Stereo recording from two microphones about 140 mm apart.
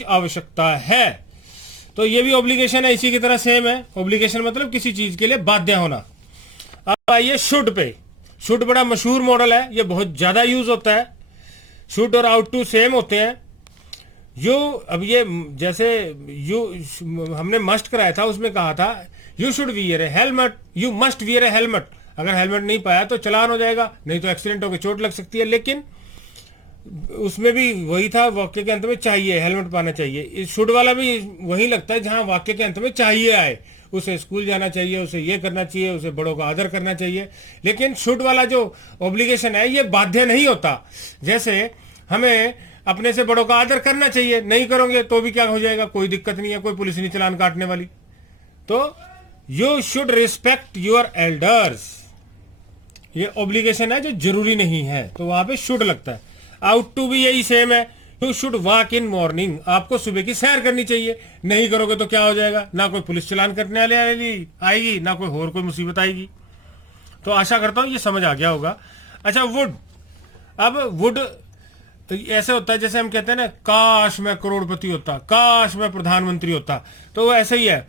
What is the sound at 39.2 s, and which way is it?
A man's voice, 55° left (ahead or behind).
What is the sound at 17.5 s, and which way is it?
A man's voice, 55° left (ahead or behind).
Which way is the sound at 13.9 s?
50° left (ahead or behind).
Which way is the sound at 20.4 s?
50° left (ahead or behind).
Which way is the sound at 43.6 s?
65° left (ahead or behind).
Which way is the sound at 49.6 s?
50° left (ahead or behind).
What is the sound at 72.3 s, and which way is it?
Speech, 55° left (ahead or behind).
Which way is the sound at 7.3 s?
45° left (ahead or behind).